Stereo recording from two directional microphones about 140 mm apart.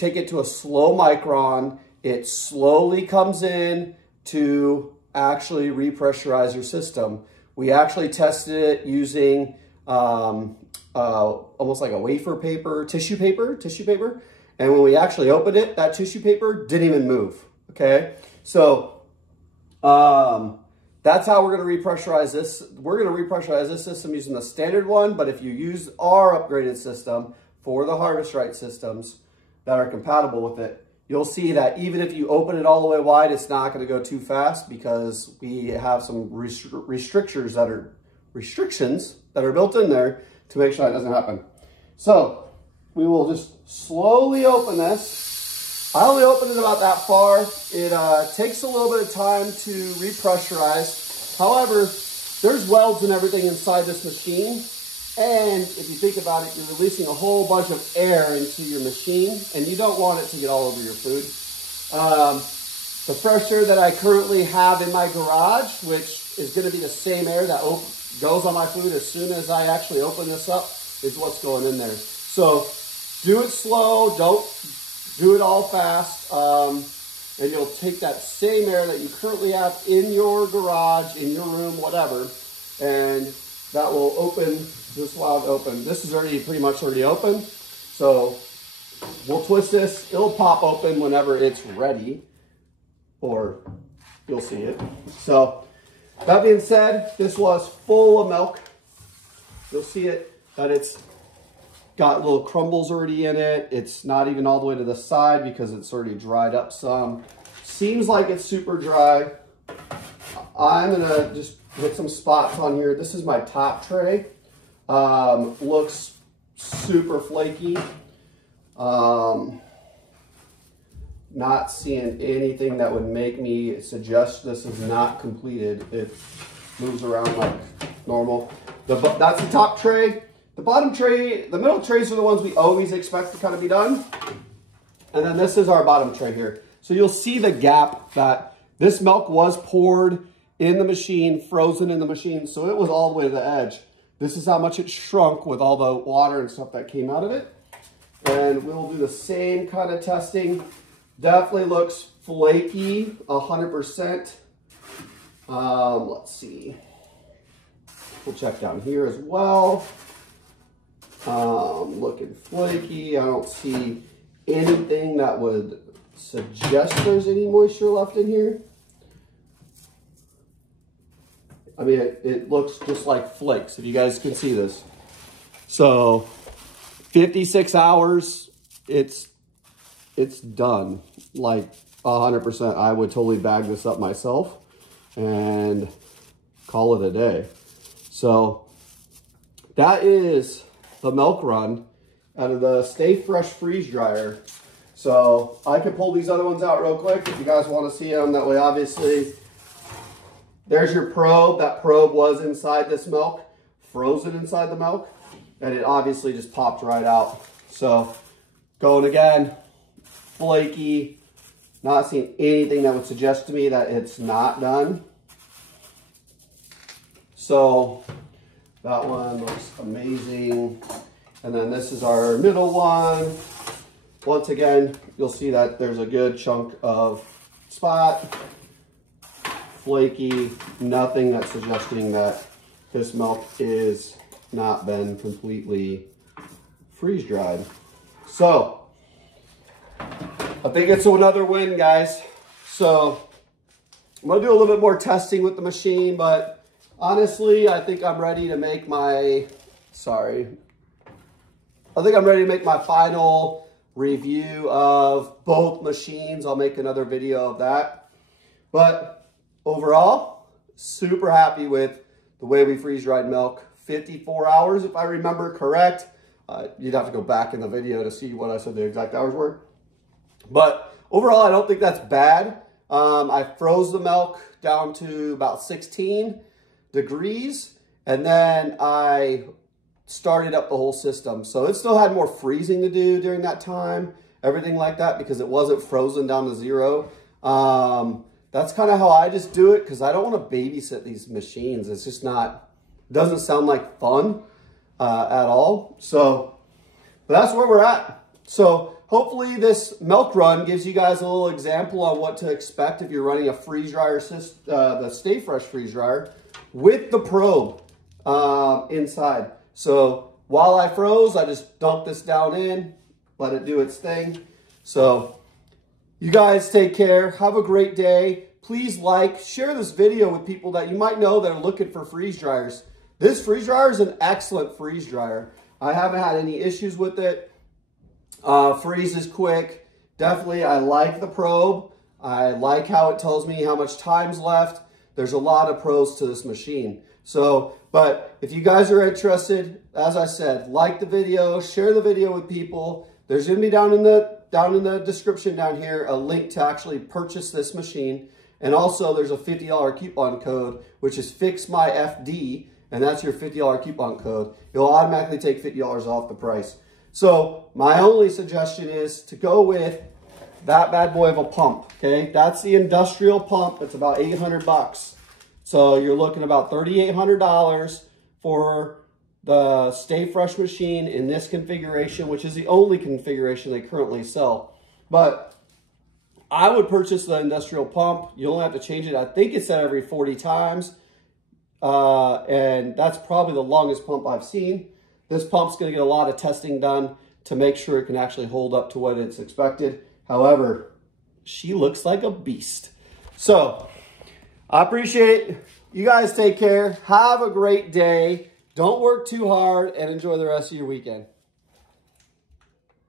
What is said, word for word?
take it to a slow micron. It slowly comes in to actually repressurize your system. We actually tested it using um, uh, almost like a wafer paper, tissue paper, tissue paper. And when we actually opened it, that tissue paper didn't even move, okay? So um, that's how we're gonna repressurize this. We're gonna repressurize this system using the standard one, but if you use our upgraded system for the Harvestrite systems that are compatible with it, you'll see that even if you open it all the way wide, it's not gonna go too fast because we have some restri restrictions that are restrictions that are built in there to make sure that doesn't happen. So we will just slowly open this. I only opened it about that far. It uh, takes a little bit of time to repressurize. However, there's welds and everything inside this machine. And if you think about it, you're releasing a whole bunch of air into your machine, and you don't want it to get all over your food. Um, the fresh air that I currently have in my garage, which is going to be the same air that goes on my food as soon as I actually open this up, is what's going in there. So do it slow, don't do it all fast, um, and you'll take that same air that you currently have in your garage, in your room, whatever, and that will open this valve open. This is already pretty much already open. So we'll twist this. It'll pop open whenever it's ready, or you'll see it. So that being said, this was full of milk. You'll see it, that it's got little crumbles already in it. It's not even all the way to the side because it's already dried up some. Seems like it's super dry. I'm gonna just hit some spots on here. This is my top tray. Um, looks super flaky. Um, not seeing anything that would make me suggest this is not completed. It moves around like normal. The, that's the top tray. The bottom tray, the middle trays are the ones we always expect to kind of be done. And then this is our bottom tray here. So you'll see the gap that this milk was poured in the machine, frozen in the machine, so it was all the way to the edge. This is how much it shrunk with all the water and stuff that came out of it. And we'll do the same kind of testing. Definitely looks flaky, one hundred percent. Um, let's see. We'll check down here as well. Um, looking flaky. I don't see anything that would suggest there's any moisture left in here. I mean, it, it looks just like flakes, if you guys can see this. So, fifty-six hours, it's it's done. Like, one hundred percent. I would totally bag this up myself and call it a day. So, that is the milk run out of the Stay Fresh freeze dryer. So, I can pull these other ones out real quick if you guys want to see them. That way, obviously, there's your probe. That probe was inside this milk, frozen inside the milk, and it obviously just popped right out. So, going again, flaky, not seeing anything that would suggest to me that it's not done. So that one looks amazing. And then this is our middle one. Once again, you'll see that there's a good chunk of spot, flaky, nothing that's suggesting that this milk is not been completely freeze dried. So I think it's another win, guys. So I'm gonna do a little bit more testing with the machine, but honestly, I think I'm ready to make my, sorry, I think I'm ready to make my final review of both machines. I'll make another video of that. But overall, super happy with the way we freeze dried milk. fifty-four hours, if I remember correct. Uh, you'd have to go back in the video to see what I said the exact hours were. But overall, I don't think that's bad. Um, I froze the milk down to about sixteen degrees, and then I started up the whole system. So it still had more freezing to do during that time, everything like that, because it wasn't frozen down to zero. Um, that's kind of how I just do it, because I don't want to babysit these machines. It's just not, doesn't sound like fun uh, at all. So, but that's where we're at. So hopefully this milk run gives you guys a little example on what to expect if you're running a freeze dryer, uh, the Stay Fresh freeze dryer with the probe uh, inside. So while I froze, I just dumped this down in, let it do its thing. So you guys take care. Have a great day. Please like, share this video with people that you might know that are looking for freeze dryers. This freeze dryer is an excellent freeze dryer. I haven't had any issues with it. Uh, freezes quick. Definitely, I like the probe. I like how it tells me how much time's left. There's a lot of pros to this machine. So, but if you guys are interested, as I said, like the video, share the video with people. There's going to be down in the down in the description down here a link to actually purchase this machine. And also there's a fifty dollar coupon code, which is Fix My F D, and that's your fifty dollar coupon code. It'll automatically take fifty dollars off the price. So my only suggestion is to go with that bad boy of a pump, okay? That's the industrial pump. It's about eight hundred bucks. So you're looking about thirty-eight hundred dollars for the Stay Fresh machine in this configuration, which is the only configuration they currently sell. But I would purchase the industrial pump. You only have to change it. I think it's set every forty times. Uh, and that's probably the longest pump I've seen. This pump's going to get a lot of testing done to make sure it can actually hold up to what it's expected. However, she looks like a beast. So I appreciate it. You guys take care. Have a great day. Don't work too hard and enjoy the rest of your weekend.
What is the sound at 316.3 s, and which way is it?
Speech, 25° right (ahead or behind).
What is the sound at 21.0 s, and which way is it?
Speech, 20° right (ahead or behind).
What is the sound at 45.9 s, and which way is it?
A man's voice, 25° right (ahead or behind).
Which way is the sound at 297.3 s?
30° right (ahead or behind).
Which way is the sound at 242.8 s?
40° right (ahead or behind).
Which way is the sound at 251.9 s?
25° right (ahead or behind).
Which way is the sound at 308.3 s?
30° right (ahead or behind).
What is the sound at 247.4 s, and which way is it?
Speech, 35° right (ahead or behind).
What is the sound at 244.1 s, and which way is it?
Speech, 30° right (ahead or behind).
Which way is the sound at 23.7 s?
20° right (ahead or behind).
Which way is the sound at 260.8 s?
20° right (ahead or behind).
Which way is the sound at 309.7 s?
25° right (ahead or behind).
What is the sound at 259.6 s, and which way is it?
Speech, 25° right (ahead or behind).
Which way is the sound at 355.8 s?
20° right (ahead or behind).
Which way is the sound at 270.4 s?
30° right (ahead or behind).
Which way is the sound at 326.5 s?
25° right (ahead or behind).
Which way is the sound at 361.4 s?
50° right (ahead or behind).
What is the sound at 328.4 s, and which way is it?
Speech, 25° right (ahead or behind).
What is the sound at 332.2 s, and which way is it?
Speech, 30° right (ahead or behind).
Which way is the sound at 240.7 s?
45° right (ahead or behind).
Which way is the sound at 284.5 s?
25° right (ahead or behind).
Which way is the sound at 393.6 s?
15° right (ahead or behind).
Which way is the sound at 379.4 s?
50° right (ahead or behind).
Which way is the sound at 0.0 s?
20° right (ahead or behind).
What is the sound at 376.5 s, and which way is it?
Speech, 50° right (ahead or behind).